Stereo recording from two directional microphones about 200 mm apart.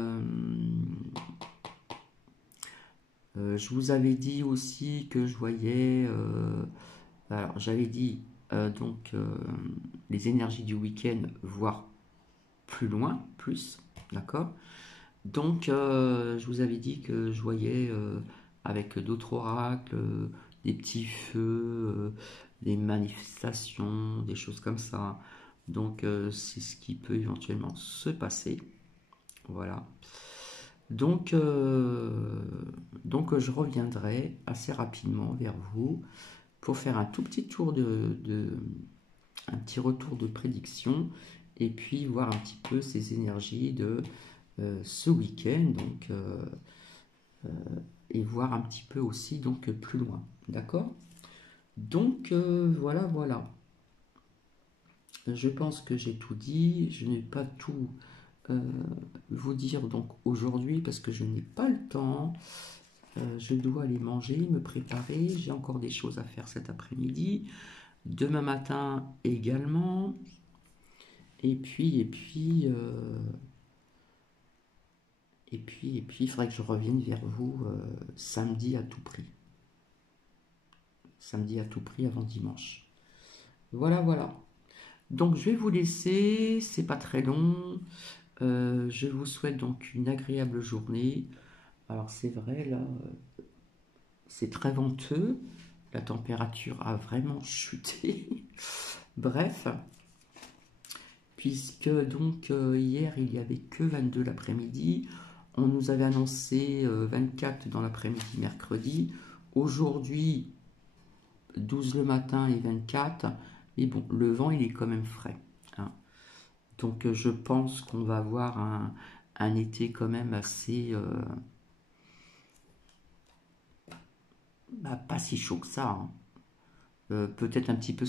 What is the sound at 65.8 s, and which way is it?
Speech, 5° left (ahead or behind).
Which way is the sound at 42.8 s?
20° left (ahead or behind).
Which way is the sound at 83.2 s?
25° left (ahead or behind).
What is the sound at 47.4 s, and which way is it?
Speech, 20° left (ahead or behind).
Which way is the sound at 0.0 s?
15° left (ahead or behind).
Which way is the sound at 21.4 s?
Centre (ahead or behind).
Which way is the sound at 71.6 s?
25° left (ahead or behind).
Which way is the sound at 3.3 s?
15° left (ahead or behind).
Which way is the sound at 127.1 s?
10° left (ahead or behind).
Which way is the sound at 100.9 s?
15° left (ahead or behind).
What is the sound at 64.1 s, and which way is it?
Speech, 25° left (ahead or behind).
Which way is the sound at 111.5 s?
25° left (ahead or behind).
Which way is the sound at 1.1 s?
25° left (ahead or behind).